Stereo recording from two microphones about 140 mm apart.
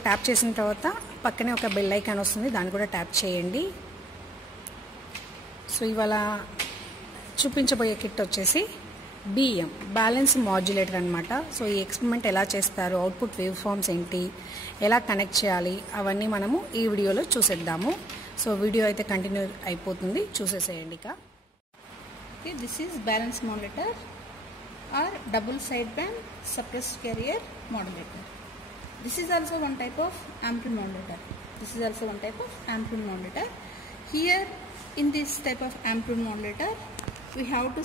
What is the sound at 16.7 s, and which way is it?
A woman's voice, 30° left (ahead or behind).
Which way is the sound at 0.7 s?
5° left (ahead or behind).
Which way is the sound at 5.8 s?
25° left (ahead or behind).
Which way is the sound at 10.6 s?
20° left (ahead or behind).